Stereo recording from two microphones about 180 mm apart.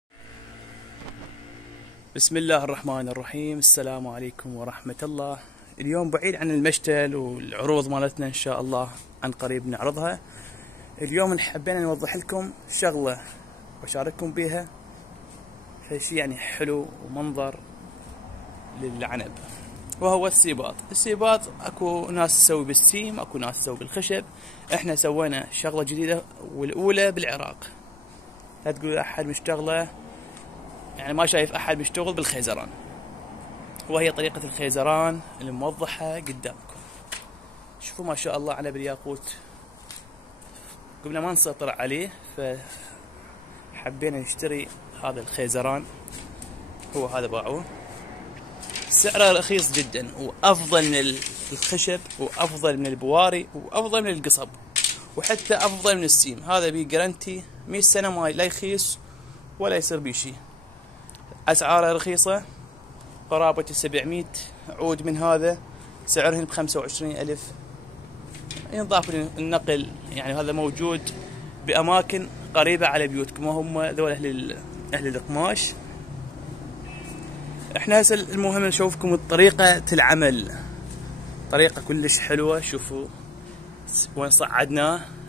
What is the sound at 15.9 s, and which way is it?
Speech, 15° left (ahead or behind).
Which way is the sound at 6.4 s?
Centre (ahead or behind).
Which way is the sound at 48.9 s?
5° left (ahead or behind).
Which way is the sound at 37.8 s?
5° left (ahead or behind).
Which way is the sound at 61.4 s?
5° left (ahead or behind).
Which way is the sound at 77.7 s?
15° left (ahead or behind).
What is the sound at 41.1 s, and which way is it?
Speech, 5° left (ahead or behind).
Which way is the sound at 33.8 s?
Centre (ahead or behind).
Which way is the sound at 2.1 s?
5° left (ahead or behind).